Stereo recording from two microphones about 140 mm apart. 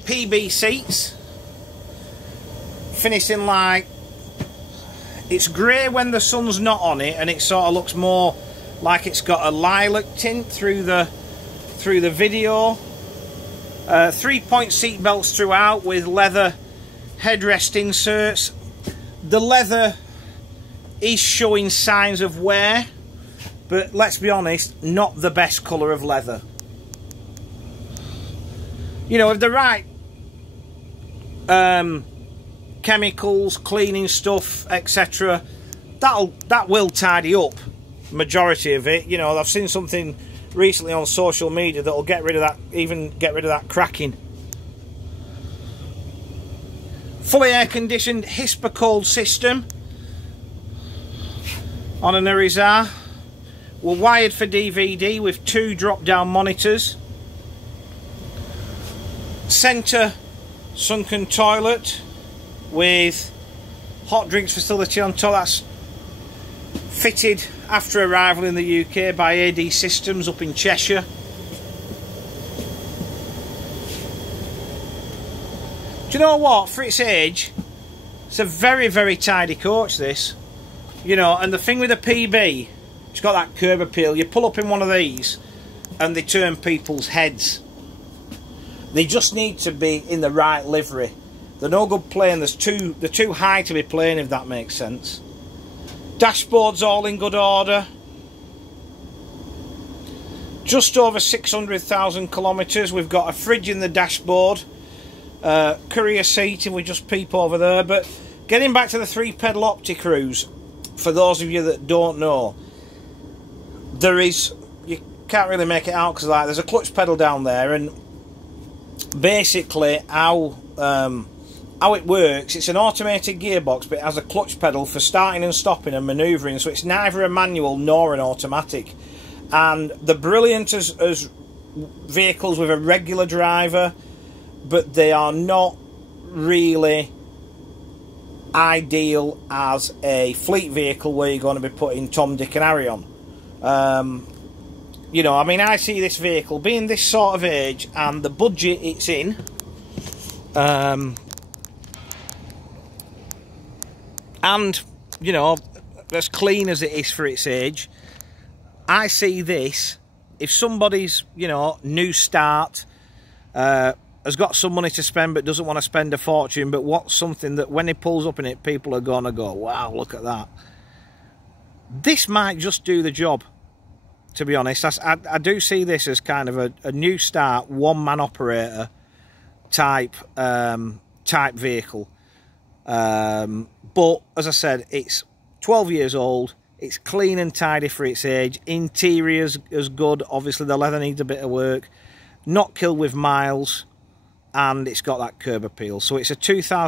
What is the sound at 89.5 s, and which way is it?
Speech, 20° right (ahead or behind).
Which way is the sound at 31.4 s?
5° right (ahead or behind).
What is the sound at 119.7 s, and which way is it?
A man's voice, 5° right (ahead or behind).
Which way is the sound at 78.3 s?
15° right (ahead or behind).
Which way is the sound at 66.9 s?
15° right (ahead or behind).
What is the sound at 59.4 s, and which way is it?
A man's voice, 10° right (ahead or behind).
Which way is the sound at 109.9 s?
Centre (ahead or behind).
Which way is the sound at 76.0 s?
15° right (ahead or behind).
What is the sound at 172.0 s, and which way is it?
Speech, 10° right (ahead or behind).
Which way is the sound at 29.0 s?
5° left (ahead or behind).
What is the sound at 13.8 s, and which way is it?
Speech, 10° right (ahead or behind).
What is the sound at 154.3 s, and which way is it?
Speech, 5° right (ahead or behind).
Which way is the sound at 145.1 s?
10° right (ahead or behind).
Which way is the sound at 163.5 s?
5° right (ahead or behind).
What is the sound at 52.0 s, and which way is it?
A man's voice, 10° right (ahead or behind).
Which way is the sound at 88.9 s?
10° right (ahead or behind).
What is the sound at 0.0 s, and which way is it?
Speech, 5° right (ahead or behind).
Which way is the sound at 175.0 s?
10° right (ahead or behind).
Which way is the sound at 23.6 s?
20° right (ahead or behind).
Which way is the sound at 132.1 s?
15° right (ahead or behind).